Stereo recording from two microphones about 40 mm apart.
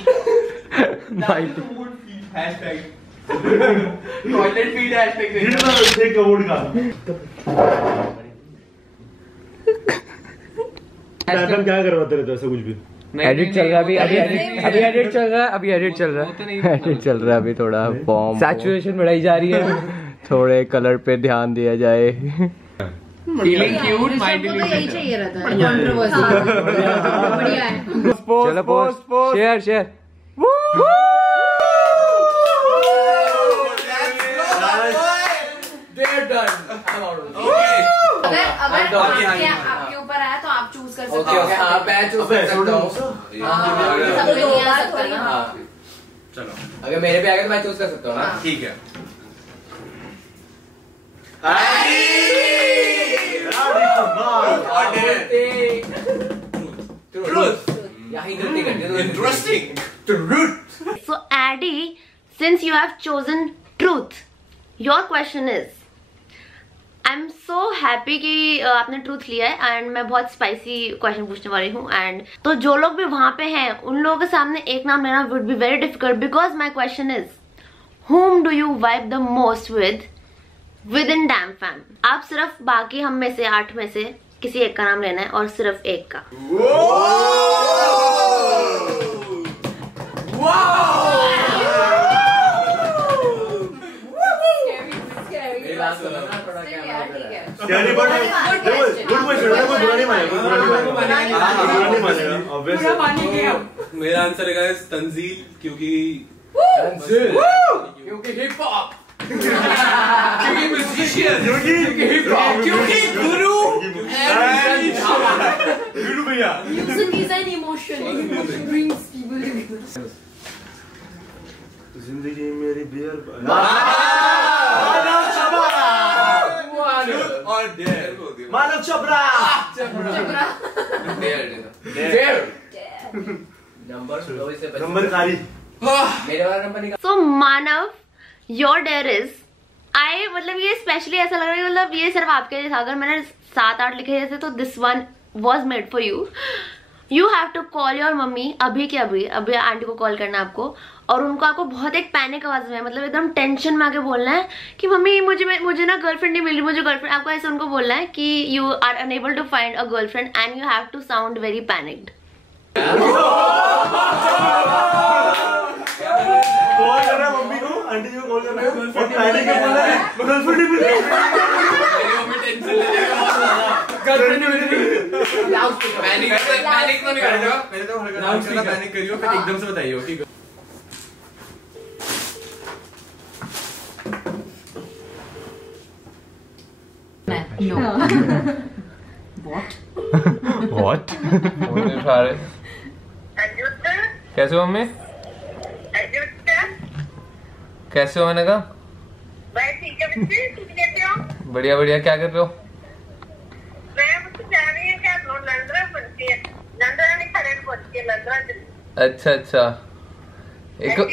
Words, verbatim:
Food feed hashtag. Toilet feed hashtag. Take a wood gun. Titan क्या करवाते रहते ऐसा कुछ भी? एडिट चल रहा है अभी अभी अभी एडिट चल रहा है अभी एडिट चल रहा है एडिट चल रहा है अभी थोड़ा फॉर्म सैचुरेशन बढ़ाई जा रही है थोड़े कलर पे ध्यान दिया जाए फीलिंग क्यूट माइंडली यही चाहिए रहता है कंट्रोवर्सी बढ़िया है चलो post share share they're done I'm out okay अगर अगर आपके ऊपर आया तो आप चूज कर सकते हो ओके हां मैं चूज कर सकता हूं सब पे नहीं आ सकता ना चलो अगर मेरे पे आ गया तो मैं चूज कर सकता हूं ना ठीक है ट्रूथ यही गलती करते हो interesting truth so AD since you have chosen truth your question is I am so happy कि uh, आपने ट्रूथ लिया है एंड मैं बहुत स्पाइसी क्वेश्चन पूछने वाली हूँ एंड तो जो लोग भी वहां पे हैं उन लोगों के सामने एक नाम लेना would be very difficult because my question is whom do you vibe the most with within Damn Fam? आप सिर्फ बाकी हम में से आठ में से किसी एक का नाम लेना है और सिर्फ एक का। मेरा आंसर है गाइस तंजील, क्योंकि क्योंकि हिप हॉप, क्योंकि म्यूजिशियन, क्योंकि हिप हॉप, क्योंकि गुरु गुरु भैया music is an emotion, emotion brings people together. जिंदगी मेरी बियर और डेयर मानव Chopra Chopra dare dare number number कारी मेरे वाला नंबर निकाल। सो मानव योर डेयर इज आई, मतलब ये स्पेशली ऐसा लग रहा है, मतलब ये सिर्फ आपके लिए था। अगर मैंने सात आठ लिखे जैसे तो this one was made for you. You have to call your mummy अभी के अभी, अभी आंटी को कॉल करना है आपको, और उनको आपको बहुत एक पैनिक आवाज में, मतलब एकदम टेंशन में आके बोलना है कि मम्मी मुझे मुझे ना गर्लफ्रेंड नहीं मिल रही, मुझे गर्लफ्रेंड। आपको ऐसे उनको बोलना है कि you are unable to find a girlfriend and you have to sound very panicked. Call करना मम्मी को, आंटी को कॉल करना है और पैनिक में बोलना है गर्लफ्रेंड नहीं मिल रही, मम्मी टेंशन ले रही है बहुत ज्यादा, गर्लफ्रेंड नहीं मिल रही। पैनिक पैनिक तो नहीं करेगा, पहले तो हल्का हल्का पैनिक करियो, फिर एकदम से बताइयो। ठीक है No. What? What? कैसे हो मम्मी? कैसे हो? मैंने कहा ठीक है बच्चे, तुम कैसे हो? बढ़िया बढ़िया। क्या कर रहे हो? मैं मुझे जा रही है क्या लंदन पहुंची है, लंदन नहीं खड़े पहुंची है लंदन। अच्छा अच्छा। एक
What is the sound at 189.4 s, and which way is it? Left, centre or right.
Speech, centre.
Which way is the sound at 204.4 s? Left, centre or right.
Centre.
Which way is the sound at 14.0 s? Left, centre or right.
Centre.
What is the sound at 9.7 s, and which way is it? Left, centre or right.
Cat, left.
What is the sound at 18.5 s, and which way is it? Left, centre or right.
A man's voice, centre.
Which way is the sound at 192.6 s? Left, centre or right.
Centre.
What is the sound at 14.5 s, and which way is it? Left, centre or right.
A man's voice, right.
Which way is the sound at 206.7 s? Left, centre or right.
Centre.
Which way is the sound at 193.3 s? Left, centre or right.
Centre.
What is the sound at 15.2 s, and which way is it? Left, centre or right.
Speech, centre.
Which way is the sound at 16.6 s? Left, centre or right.
Left.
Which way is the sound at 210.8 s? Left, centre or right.
Centre.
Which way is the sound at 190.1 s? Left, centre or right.
Right.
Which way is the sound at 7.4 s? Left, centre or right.
Centre.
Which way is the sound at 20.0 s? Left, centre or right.
Left.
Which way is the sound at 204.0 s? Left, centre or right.
Right.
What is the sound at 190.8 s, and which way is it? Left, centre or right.
A man's voice, right.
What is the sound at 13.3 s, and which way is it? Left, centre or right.
A man's voice, centre.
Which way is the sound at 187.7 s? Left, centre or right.
Centre.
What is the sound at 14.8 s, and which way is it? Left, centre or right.
A man's voice, centre.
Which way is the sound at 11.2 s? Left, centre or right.
Right.